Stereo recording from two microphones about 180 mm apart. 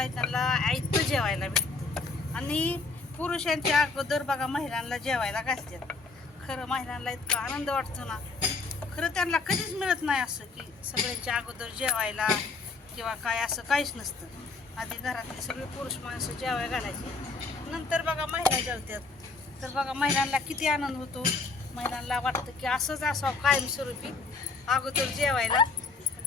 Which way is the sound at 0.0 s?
5° left (ahead or behind).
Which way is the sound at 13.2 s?
Centre (ahead or behind).